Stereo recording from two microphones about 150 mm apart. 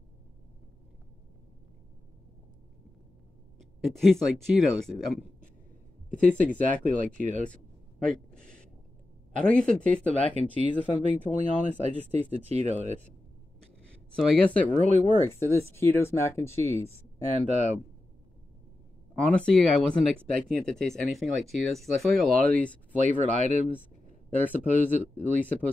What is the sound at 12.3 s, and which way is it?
Speech, 45° right (ahead or behind).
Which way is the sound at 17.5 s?
50° left (ahead or behind).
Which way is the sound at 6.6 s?
60° right (ahead or behind).